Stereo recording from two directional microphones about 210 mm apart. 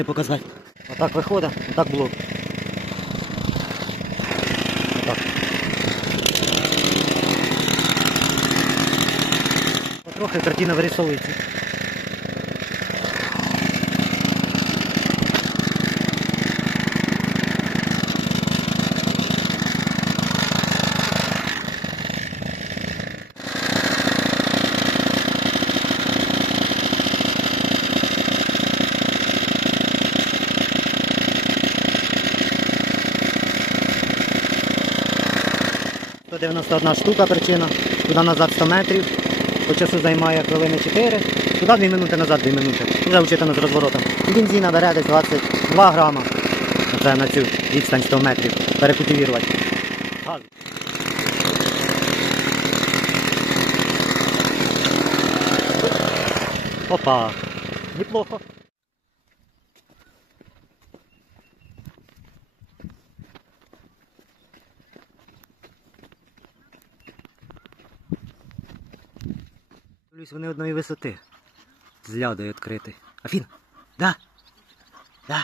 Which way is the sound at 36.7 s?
20° left (ahead or behind).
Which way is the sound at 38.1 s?
15° left (ahead or behind).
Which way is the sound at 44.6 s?
15° left (ahead or behind).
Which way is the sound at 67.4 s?
45° right (ahead or behind).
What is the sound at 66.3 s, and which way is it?
Run, 40° right (ahead or behind).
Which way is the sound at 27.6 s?
30° right (ahead or behind).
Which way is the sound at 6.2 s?
30° left (ahead or behind).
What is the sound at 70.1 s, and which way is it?
Speech, 15° left (ahead or behind).